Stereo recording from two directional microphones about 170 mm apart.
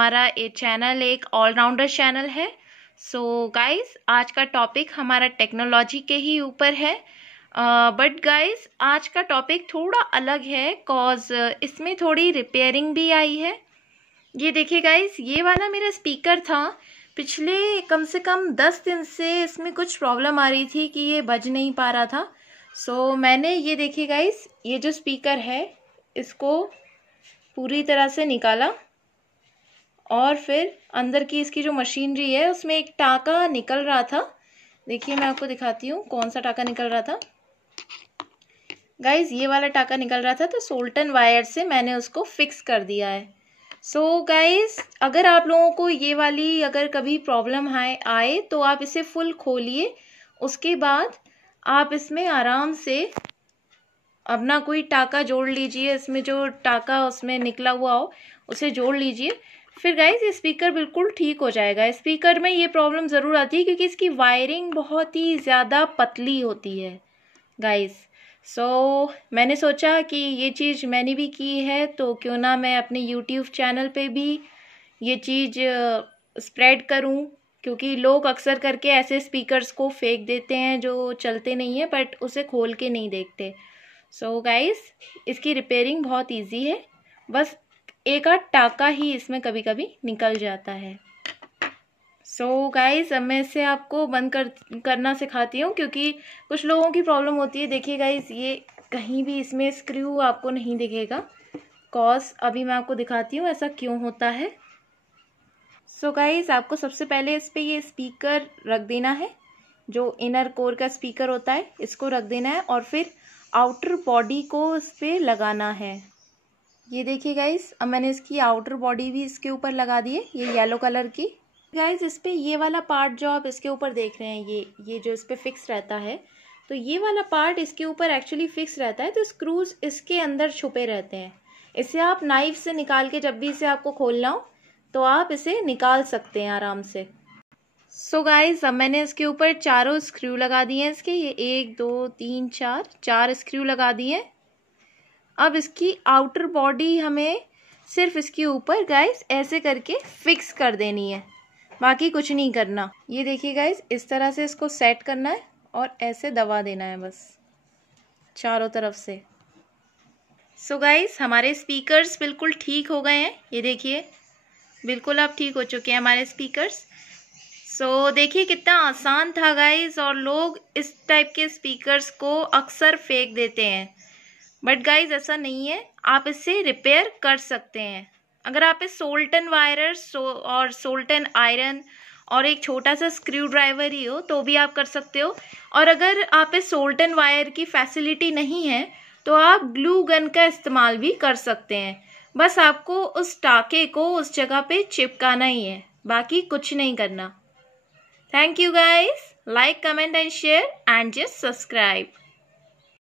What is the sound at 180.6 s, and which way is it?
A woman's voice, 5° left (ahead or behind).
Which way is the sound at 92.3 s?
5° right (ahead or behind).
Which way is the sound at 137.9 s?
5° right (ahead or behind).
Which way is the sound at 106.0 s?
10° right (ahead or behind).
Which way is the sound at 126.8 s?
10° right (ahead or behind).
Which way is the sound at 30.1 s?
5° left (ahead or behind).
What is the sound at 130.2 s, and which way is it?
A woman's voice, 10° right (ahead or behind).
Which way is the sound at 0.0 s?
5° right (ahead or behind).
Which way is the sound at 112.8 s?
10° right (ahead or behind).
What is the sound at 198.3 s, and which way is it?
A woman's voice, centre (ahead or behind).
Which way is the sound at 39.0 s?
Centre (ahead or behind).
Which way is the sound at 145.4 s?
5° right (ahead or behind).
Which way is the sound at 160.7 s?
5° left (ahead or behind).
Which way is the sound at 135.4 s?
10° right (ahead or behind).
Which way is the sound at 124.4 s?
10° right (ahead or behind).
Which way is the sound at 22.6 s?
10° right (ahead or behind).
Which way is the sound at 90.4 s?
5° right (ahead or behind).